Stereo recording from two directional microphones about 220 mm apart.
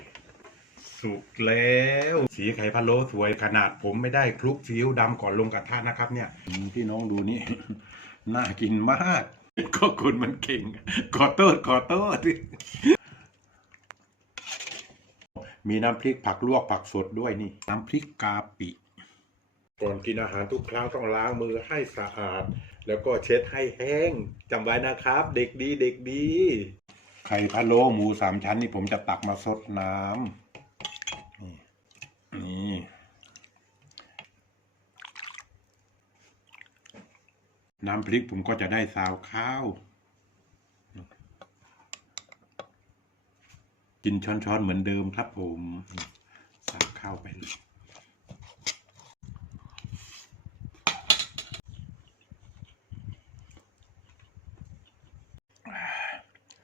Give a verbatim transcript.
สุกแล้วสีไข่พะโล้สวยขนาดผมไม่ได้คลุกซีอิ๊วดำก่อนลงกระทะนะครับเนี่ยพี่น้องดูนี่ น่ากินมากก็คนมันเก่งขอโทษขอโทษมีน้ำพริกผักลวกผักสดด้วยนี่น้ำพริกกาปิก่อนกินอาหารทุกครั้งต้องล้างมือให้สะอาดแล้วก็เช็ดให้แห้งจำไว้นะครับเด็กดีเด็กดีไข่พะโล้หมูสามชั้นนี่ผมจะตักมาซดน้ำนี่น้ำพริกผมก็จะได้ซาวข้าวกินช้อนๆเหมือนเดิมครับผมซาวข้าวไปเลย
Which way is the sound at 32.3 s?
50° left (ahead or behind).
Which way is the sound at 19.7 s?
10° left (ahead or behind).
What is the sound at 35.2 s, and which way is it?
Splash, 20° left (ahead or behind).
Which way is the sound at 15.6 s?
35° left (ahead or behind).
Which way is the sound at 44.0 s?
50° left (ahead or behind).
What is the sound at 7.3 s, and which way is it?
Speech, 50° left (ahead or behind).